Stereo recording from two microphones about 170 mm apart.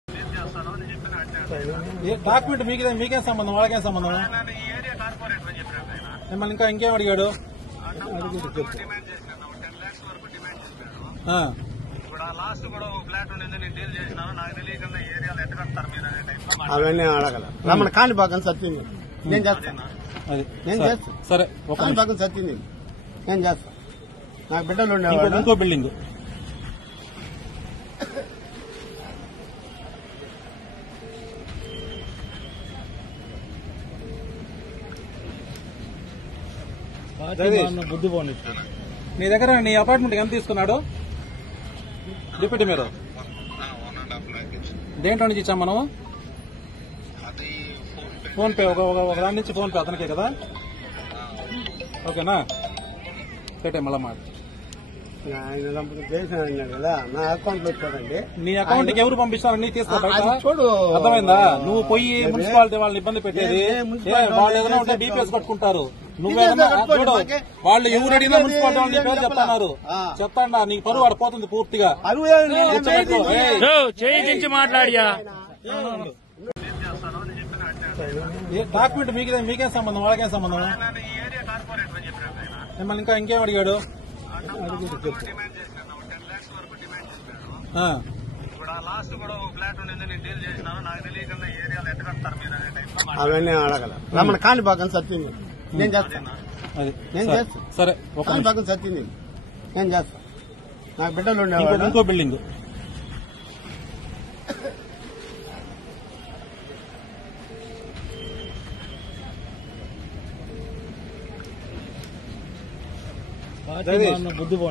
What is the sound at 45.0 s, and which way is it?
A man's voice, 30° left (ahead or behind).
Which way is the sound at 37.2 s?
50° left (ahead or behind).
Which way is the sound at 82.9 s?
25° left (ahead or behind).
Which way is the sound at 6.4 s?
25° left (ahead or behind).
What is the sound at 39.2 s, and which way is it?
Speech, 90° left.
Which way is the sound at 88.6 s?
15° left (ahead or behind).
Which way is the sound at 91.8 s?
Centre (ahead or behind).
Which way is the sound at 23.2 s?
25° right (ahead or behind).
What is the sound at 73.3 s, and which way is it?
Speech, 30° left (ahead or behind).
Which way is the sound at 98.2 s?
30° right (ahead or behind).